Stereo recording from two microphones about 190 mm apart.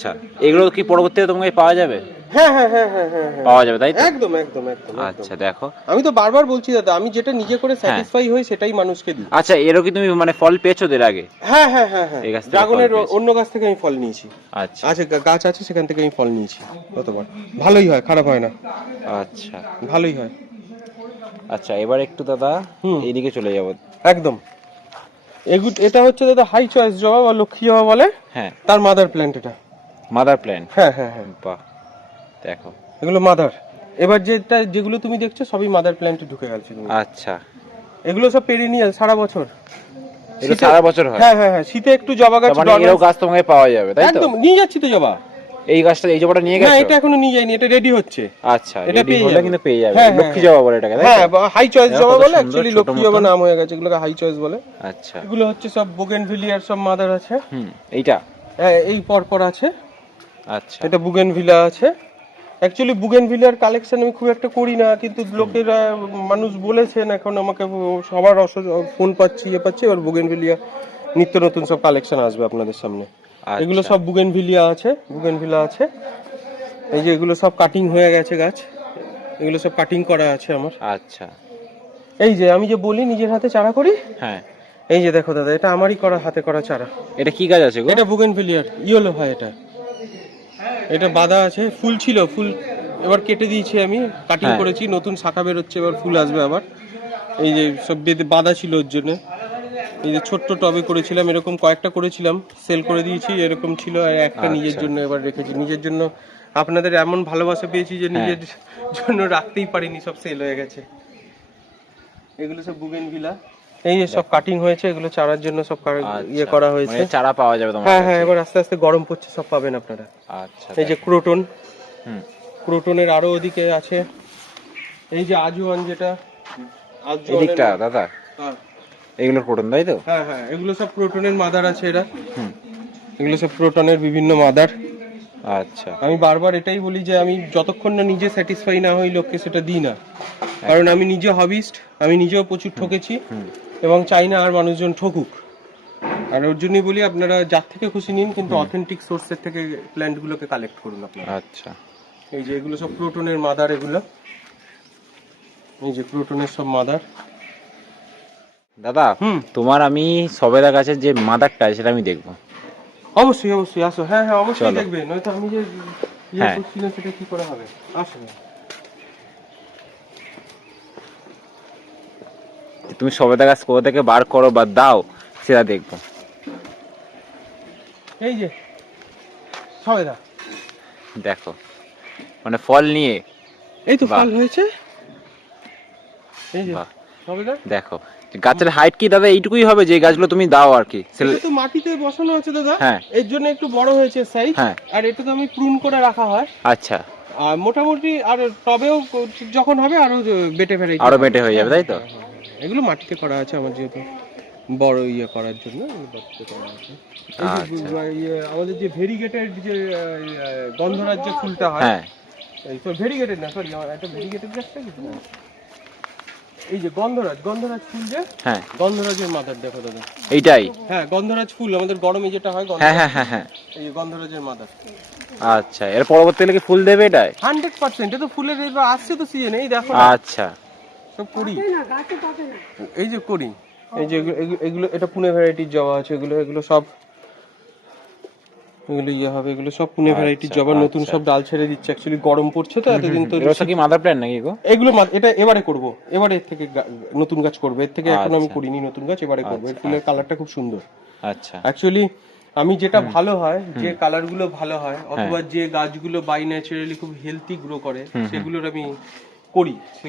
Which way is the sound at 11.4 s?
25° right (ahead or behind).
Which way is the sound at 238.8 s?
20° left (ahead or behind).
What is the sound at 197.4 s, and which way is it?
Speech, 35° right (ahead or behind).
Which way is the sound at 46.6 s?
30° left (ahead or behind).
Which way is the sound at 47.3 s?
35° left (ahead or behind).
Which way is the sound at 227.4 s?
20° right (ahead or behind).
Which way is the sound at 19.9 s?
55° right (ahead or behind).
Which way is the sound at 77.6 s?
30° left (ahead or behind).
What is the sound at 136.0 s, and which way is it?
A man's voice, 40° right (ahead or behind).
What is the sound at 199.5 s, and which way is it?
Speech, 45° right (ahead or behind).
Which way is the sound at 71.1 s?
15° left (ahead or behind).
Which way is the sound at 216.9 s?
15° right (ahead or behind).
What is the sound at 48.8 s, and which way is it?
Speech, 40° left (ahead or behind).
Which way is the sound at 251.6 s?
30° left (ahead or behind).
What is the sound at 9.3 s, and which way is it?
Speech, 5° left (ahead or behind).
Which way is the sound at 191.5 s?
45° right (ahead or behind).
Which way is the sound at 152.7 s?
20° right (ahead or behind).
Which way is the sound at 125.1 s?
30° left (ahead or behind).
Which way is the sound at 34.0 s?
10° left (ahead or behind).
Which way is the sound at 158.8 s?
Centre (ahead or behind).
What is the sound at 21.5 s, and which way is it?
Speech, 10° right (ahead or behind).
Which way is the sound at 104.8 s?
25° right (ahead or behind).